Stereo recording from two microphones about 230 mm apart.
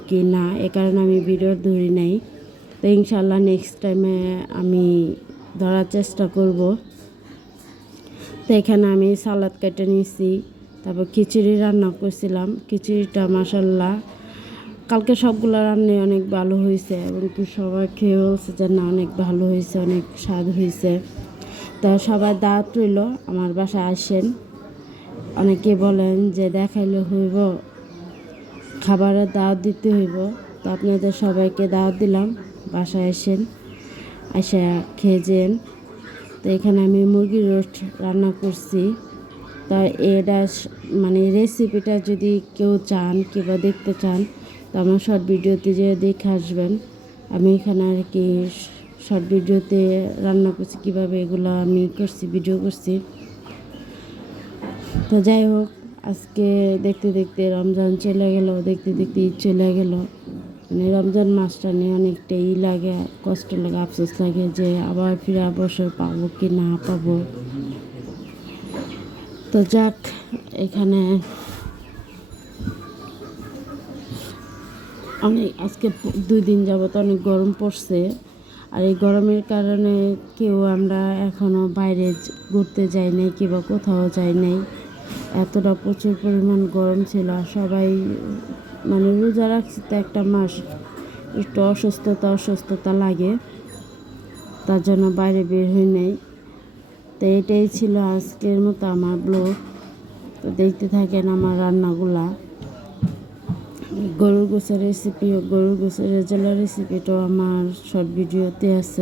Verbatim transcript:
কি না, এ কারণে আমি ভিডিও ধরি নাই। তো ইনশাল্লাহ নেক্সট টাইমে আমি ধরার চেষ্টা করব। তো এখানে আমি সালাদ কেটে নিয়েছি, তারপর খিচুড়ি রান্না করছিলাম। খিচুড়িটা মাশাল্লাহ কালকে সবগুলো রান্নাই অনেক ভালো হয়েছে এবং কি সবাই খেয়ে বলছে যে না অনেক ভালো হয়েছে, অনেক স্বাদ হয়েছে। তা সবাই দাওয়াত রইল, আমার বাসায় আসেন। অনেকে বলেন যে দেখাইলে হইব, খাবারের দাওয়াত দিতে হইব। তো আপনাদের সবাইকে দাওয়াত দিলাম, বাসায় আসেন, আসা খেয়ে যেন। তো এখানে আমি মুরগির রোস্ট রান্না করছি। তা এটা মানে রেসিপিটা যদি কেউ চান কিংবা দেখতে চান তো আমার শর্ট ভিডিওতে যে দেখে আসবেন। আমি এখানে আর কি শর্ট ভিডিওতে রান্না করছি, কীভাবে এগুলো আমি করছি ভিডিও করছি। তো যাই হোক, আজকে দেখতে দেখতে রমজান চলে গেল, দেখতে দেখতে ঈদ চলে গেল। মানে রমজান মাসটা নিয়ে অনেকটা ই লাগে, কষ্ট লাগে, আফসোস লাগে যে আবার ফিরে বছর পাবো কি না পাবো। তো যাক, এখানে অনেক আজকে দুই দিন যাবত অনেক গরম পড়ছে। আর এই গরমের কারণে কেউ আমরা এখনও বাইরে ঘুরতে যাই নাই কিংবা কোথাও যাই নাই, এতটা প্রচুর পরিমাণ গরম ছিল। আর সবাই মানে রোজা রাখছি তো একটা মাস, একটু অসুস্থতা অসুস্থতা লাগে, তার জন্য বাইরে বের হই নাই। তো এটাই ছিল আজকের মতো আমার ব্লগ। তো দেখতে থাকেন আমার রান্নাগুলা। গরুর গোছের রেসিপি, গরুর গোছের রেজালা রেসিপিটাও আমার শর্ট ভিডিওতে আছে।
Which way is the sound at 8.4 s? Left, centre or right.
Centre.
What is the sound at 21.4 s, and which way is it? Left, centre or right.
Music, centre.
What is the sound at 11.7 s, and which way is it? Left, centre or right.
Speech, centre.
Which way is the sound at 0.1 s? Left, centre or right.
Centre.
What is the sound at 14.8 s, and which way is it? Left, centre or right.
A woman's voice, centre.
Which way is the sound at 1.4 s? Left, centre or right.
Right.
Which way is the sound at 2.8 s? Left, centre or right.
Centre.